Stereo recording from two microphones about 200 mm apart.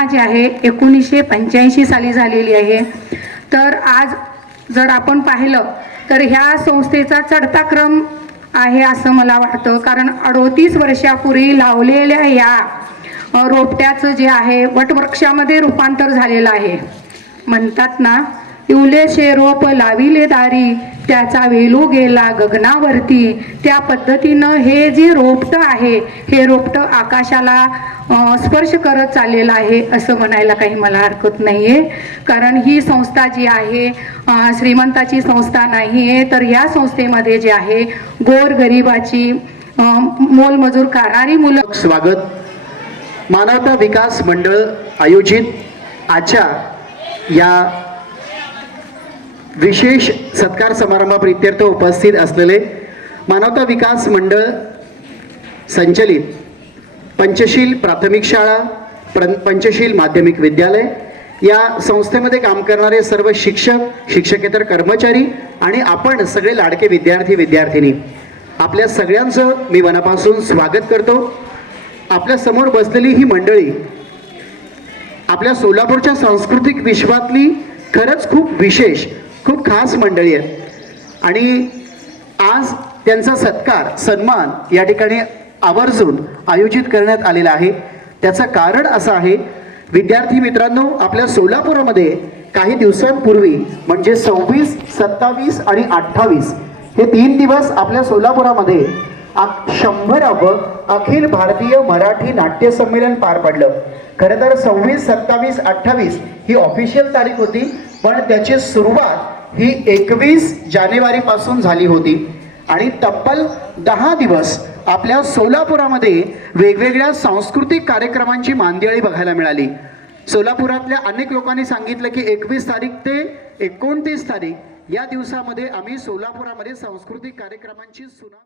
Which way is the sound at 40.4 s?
60° right (ahead or behind).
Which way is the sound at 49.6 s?
55° right (ahead or behind).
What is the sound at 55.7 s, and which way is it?
A man's voice, 55° right (ahead or behind).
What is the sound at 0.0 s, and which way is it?
A woman's voice, 60° right (ahead or behind).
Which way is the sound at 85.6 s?
45° right (ahead or behind).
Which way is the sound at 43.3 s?
55° right (ahead or behind).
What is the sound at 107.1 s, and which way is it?
A woman's voice, 50° right (ahead or behind).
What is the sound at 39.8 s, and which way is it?
Speech, 50° right (ahead or behind).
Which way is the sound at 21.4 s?
60° right (ahead or behind).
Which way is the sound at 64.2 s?
55° right (ahead or behind).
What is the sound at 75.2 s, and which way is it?
A man's voice, 60° right (ahead or behind).